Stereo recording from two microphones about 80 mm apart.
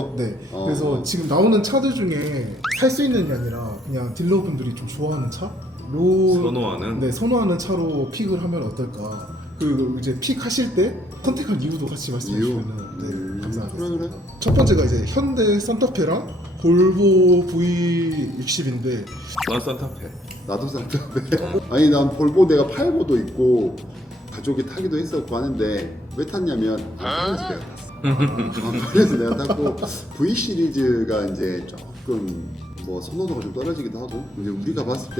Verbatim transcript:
네. 어. 그래서 지금 나오는 차들 중에 살 수 있는 게 아니라 그냥 딜러분들이 좀 좋아하는 차? 로 선호하는? 네, 선호하는 차로 픽을 하면 어떨까. 그리고 이제 픽 하실 때 선택할 이유도 같이 말씀해 주시면 네, 음. 감사하겠습니다. 그래, 그래. 첫 번째가 이제 현대 산타페랑 볼보 브이 육십인데 난 산타페. 나도 산타페. 아니 난 볼보 내가 팔고도 있고 가족이 타기도 했었고 하는데 왜 탔냐면 안 팔려서 내가 탔어. 안 팔려서 내가 탔고 V 시리즈가 이제 조금 뭐 선호도가 좀 떨어지기도 하고 근데 우리가 봤을 때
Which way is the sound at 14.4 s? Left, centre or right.
Right.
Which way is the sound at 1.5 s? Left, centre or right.
Right.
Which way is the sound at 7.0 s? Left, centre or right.
Right.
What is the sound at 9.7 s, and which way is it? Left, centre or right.
Speech, right.